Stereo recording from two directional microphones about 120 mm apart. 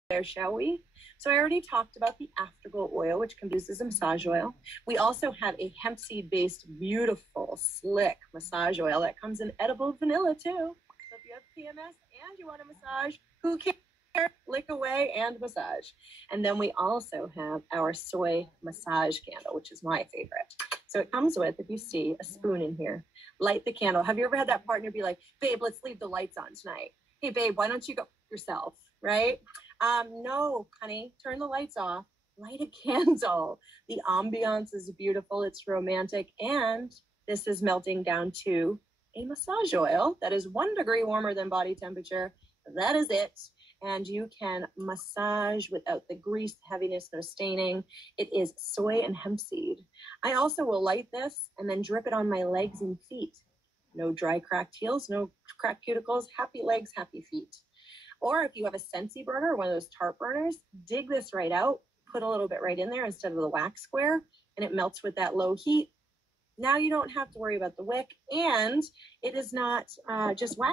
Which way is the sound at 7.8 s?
5° left (ahead or behind).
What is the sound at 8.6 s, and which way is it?
Speech, 15° right (ahead or behind).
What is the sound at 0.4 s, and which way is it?
Speech, 15° right (ahead or behind).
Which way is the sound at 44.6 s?
20° right (ahead or behind).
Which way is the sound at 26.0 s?
20° right (ahead or behind).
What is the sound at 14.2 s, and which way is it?
Speech, 10° right (ahead or behind).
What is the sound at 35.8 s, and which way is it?
A woman's voice, 5° right (ahead or behind).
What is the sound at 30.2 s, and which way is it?
A woman's voice, 15° right (ahead or behind).